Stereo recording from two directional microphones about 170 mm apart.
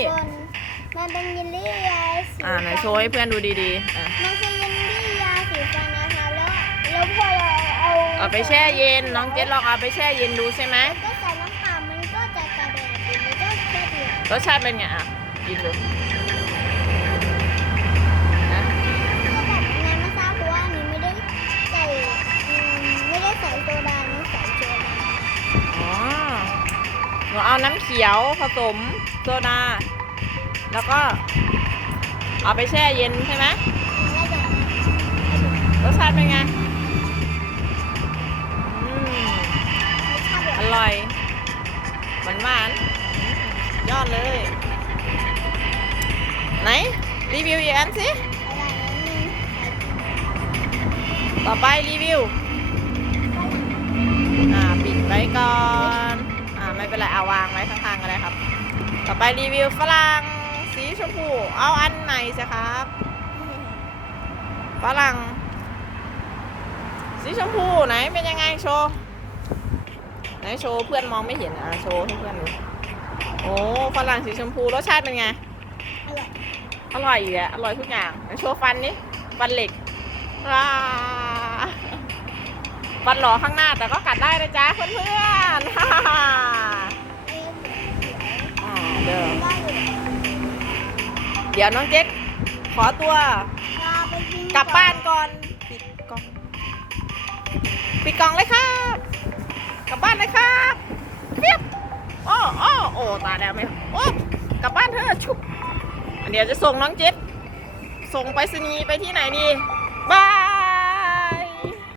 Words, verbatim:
มันเป็นเยลลี่ยาสีอ่าไหนโชว์ให้เพื่อนดูดีๆอ่ะมันเป็นเยลลี่ยาสีฟันนะคะแล้วแล้วพอเราเอาเอาไปแช่เย็นน้องเจสลองเอาไปแช่เย็นดูใช่ไหมก็ใส่น้ำเปล่ามันก็จะกระเด็นมันก็แค่เดียวรสชาติเป็นไงอ่ะกินดูนะก็แบบน้ำมะซ่าเพราะว่าอันนี้ไม่ได้ใส่ไม่ได้ใส่โซดาไม่ใส่โซดาอ๋อหนูเอาน้ำเขียวผสมโซดาแล้วก็เอาไปแช่เย็นใช่ไหมรสชาติเป็นไงอืมอร่อยหวานหวานยอดเลยไหนรีวิวอีกอันสิต่อไปรีวิวอ่าปิดไว้ก่อนอ่าไม่เป็นไรเอาวางไว้ข้างๆก็ได้ครับต่อไปรีวิวฝรั่งสีชมพูเอาอันใหม่สิครับฝรั่งสีชมพูไหนเป็นยังไงโชว์ไหนโชว์เพื่อนมองไม่เห็นอ่ะโชว์ให้เพื่อนดูโอ้ฝรั่งสีชมพูรสชาติเป็นไงอร่อยอร่อยอยู่แล้วอร่อยทุกอย่างไหนโชว์ฟันนี่ฟันเหล็กว้าฟันหล่อข้างหน้าแต่ก็กัดได้นะจ๊ะเพื่อนๆฮ่าเดี๋ยวเดี๋ยวน้องเจ๊กขอตัวกลับบ้านก่อนปิดกล่องปิดกล่องเลยครับกลับบ้านเลยครับเรียบโอ้โอ้โอ้ตาแดงไหมโอ้กลับบ้านเถอะชุบเดี๋ยวจะส่งน้องเจ๊กส่งไปรษณีย์ไปที่ไหนดีบาย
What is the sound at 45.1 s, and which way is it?
Music, 40° right (ahead or behind).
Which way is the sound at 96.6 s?
30° right (ahead or behind).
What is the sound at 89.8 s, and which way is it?
Music, 35° right (ahead or behind).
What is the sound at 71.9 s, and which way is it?
Speech, 40° right (ahead or behind).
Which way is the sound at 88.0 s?
40° right (ahead or behind).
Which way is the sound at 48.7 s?
30° right (ahead or behind).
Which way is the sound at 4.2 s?
45° right (ahead or behind).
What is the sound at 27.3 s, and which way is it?
Speech, 5° left (ahead or behind).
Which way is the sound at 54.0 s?
30° right (ahead or behind).